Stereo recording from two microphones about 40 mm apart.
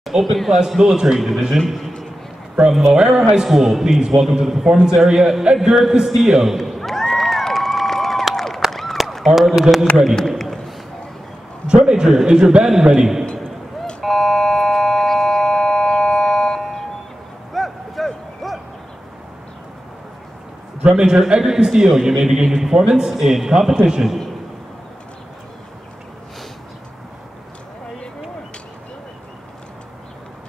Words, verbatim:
Open Class Military Division. From Loera High School, please welcome to the performance area, Edgar Castillo. Are the judges ready? Drum major, is your band ready? Drum major Edgar Castillo, you may begin your performance in competition.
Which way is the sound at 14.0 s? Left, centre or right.
Centre.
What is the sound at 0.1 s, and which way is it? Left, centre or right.
A man's voice, centre.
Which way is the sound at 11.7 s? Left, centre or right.
Centre.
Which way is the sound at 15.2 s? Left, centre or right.
Centre.